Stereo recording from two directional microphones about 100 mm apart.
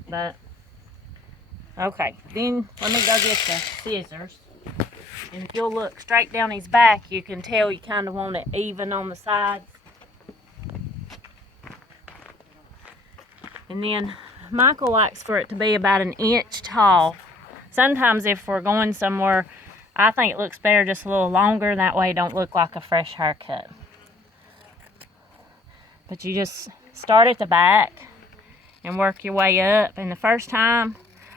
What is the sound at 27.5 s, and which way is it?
Speech, 25° right (ahead or behind).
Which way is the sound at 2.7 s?
45° right (ahead or behind).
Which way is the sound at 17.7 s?
20° right (ahead or behind).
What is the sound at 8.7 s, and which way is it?
A woman's voice, 25° right (ahead or behind).